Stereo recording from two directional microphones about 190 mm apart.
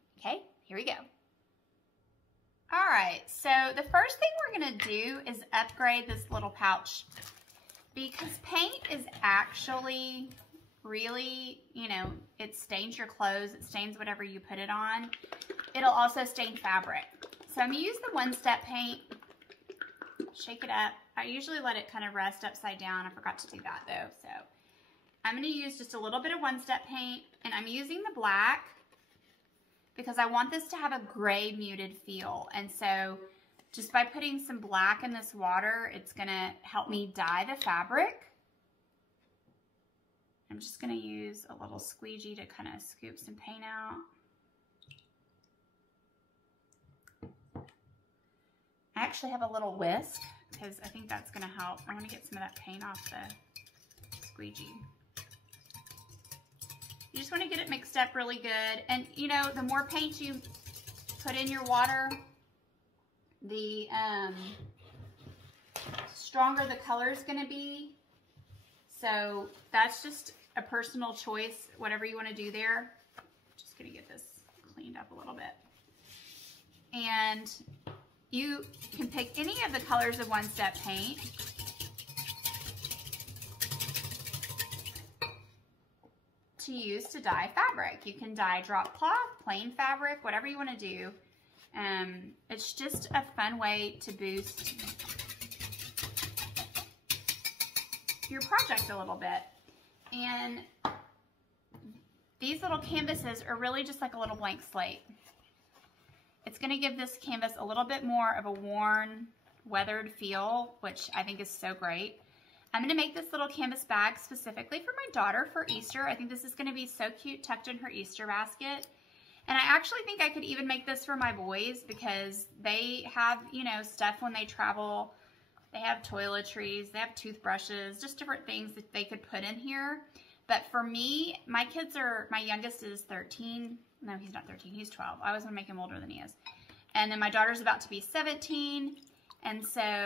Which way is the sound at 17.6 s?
5° right (ahead or behind).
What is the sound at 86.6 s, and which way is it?
A woman's voice, 10° right (ahead or behind).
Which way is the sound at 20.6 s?
5° right (ahead or behind).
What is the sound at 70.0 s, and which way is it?
Speech, 5° right (ahead or behind).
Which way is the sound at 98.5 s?
5° right (ahead or behind).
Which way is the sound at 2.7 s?
Centre (ahead or behind).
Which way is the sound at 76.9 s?
5° right (ahead or behind).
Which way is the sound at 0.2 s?
5° left (ahead or behind).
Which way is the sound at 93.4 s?
5° right (ahead or behind).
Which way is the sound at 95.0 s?
Centre (ahead or behind).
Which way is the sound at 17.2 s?
5° left (ahead or behind).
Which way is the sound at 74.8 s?
Centre (ahead or behind).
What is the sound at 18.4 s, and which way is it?
Typing, 5° right (ahead or behind).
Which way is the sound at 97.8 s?
15° right (ahead or behind).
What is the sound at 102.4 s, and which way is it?
A woman's voice, 5° right (ahead or behind).